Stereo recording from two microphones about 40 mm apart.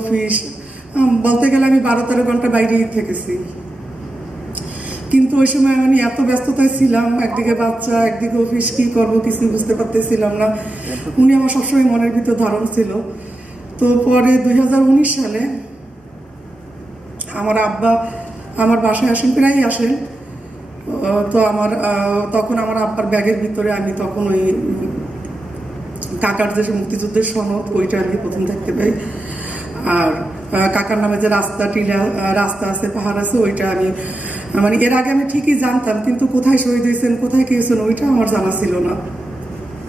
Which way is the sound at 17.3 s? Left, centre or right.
Right.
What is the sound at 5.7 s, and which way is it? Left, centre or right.
A woman's voice, right.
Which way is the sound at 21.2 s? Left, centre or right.
Right.